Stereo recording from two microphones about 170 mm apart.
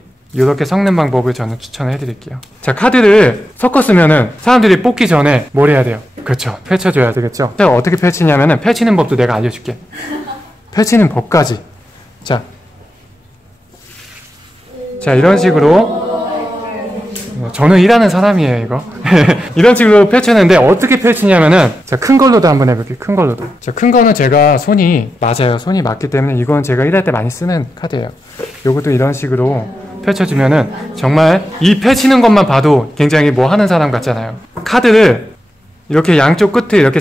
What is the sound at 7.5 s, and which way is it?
Speech, 5° left (ahead or behind).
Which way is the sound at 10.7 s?
20° left (ahead or behind).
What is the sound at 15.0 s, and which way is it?
Speech, 5° left (ahead or behind).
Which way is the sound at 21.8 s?
20° right (ahead or behind).